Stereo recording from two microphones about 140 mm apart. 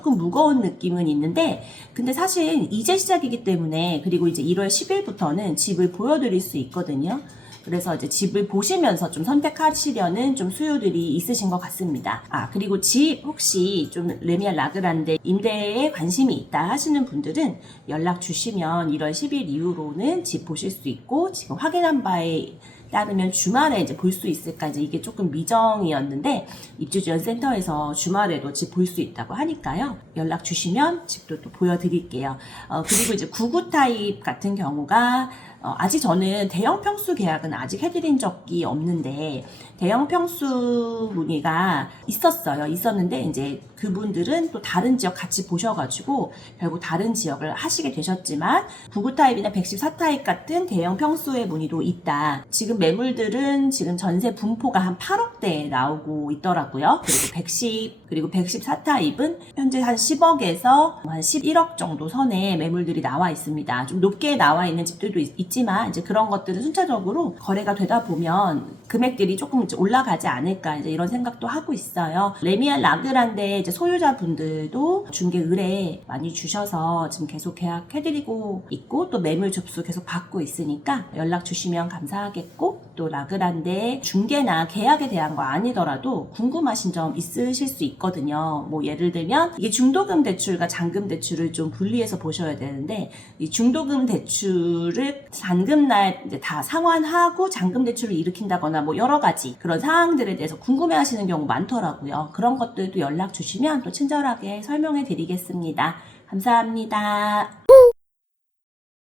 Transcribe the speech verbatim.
조금 무거운 느낌은 있는데, 근데 사실 이제 시작이기 때문에, 그리고 이제 일월 십일부터는 집을 보여드릴 수 있거든요. 그래서 이제 집을 보시면서 좀 선택하시려는 좀 수요들이 있으신 것 같습니다. 아, 그리고 집 혹시 좀 레미안 라그란데 임대에 관심이 있다 하시는 분들은 연락 주시면 일월 십일 이후로는 집 보실 수 있고, 지금 확인한 바에 따르면 주말에 이제 볼 수 있을까, 이제 이게 조금 미정이었는데 입주지원센터에서 주말에도 집 볼 수 있다고 하니까요. 연락 주시면 집도 또 보여드릴게요. 어, 그리고 이제 구구 타입 같은 경우가 어, 아직 저는 대형 평수 계약은 아직 해드린 적이 없는데, 대형 평수 문의가 있었어요. 있었는데 이제 그분들은 또 다른 지역 같이 보셔가지고 결국 다른 지역을 하시게 되셨지만, 구구 타입이나 백십사 타입 같은 대형 평수의 문의도 있다. 지금 매물들은 지금 전세 분포가 한 팔억대에 나오고 있더라고요. 그리고 백십, 그리고 백십사 타입은 현재 한 십억에서 한 십일억 정도 선에 매물들이 나와 있습니다. 좀 높게 나와 있는 집들도 있, 있지만 이제 그런 것들은 순차적으로 거래가 되다 보면 금액들이 조금 이제 올라가지 않을까, 이제 이런 생각도 하고 있어요. 레미안 라그란데 이제 소유자분들도 중개 의뢰 많이 주셔서 지금 계속 계약해드리고 있고, 또 매물 접수 계속 받고 있으니까 연락 주시면 감사하겠고, 또 라그란데 중개나 계약에 대한 거 아니더라도 궁금하신 점 있으실 수 있거든요. 뭐 예를 들면 이게 중도금 대출과 잔금 대출을 좀 분리해서 보셔야 되는데, 이 중도금 대출을 잔금날 이제 다 상환하고 잔금 대출을 일으킨다거나 뭐 여러 가지 그런 사항들에 대해서 궁금해하시는 경우 많더라고요. 그런 것들도 연락 주시면 또 친절하게 설명해 드리겠습니다. 감사합니다.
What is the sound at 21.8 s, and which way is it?
Speech, 10° left (ahead or behind).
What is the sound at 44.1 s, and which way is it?
Speech, 10° left (ahead or behind).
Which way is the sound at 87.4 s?
10° left (ahead or behind).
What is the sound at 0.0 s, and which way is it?
A woman's voice, 10° left (ahead or behind).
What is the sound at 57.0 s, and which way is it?
Speech, centre (ahead or behind).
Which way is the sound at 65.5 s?
5° left (ahead or behind).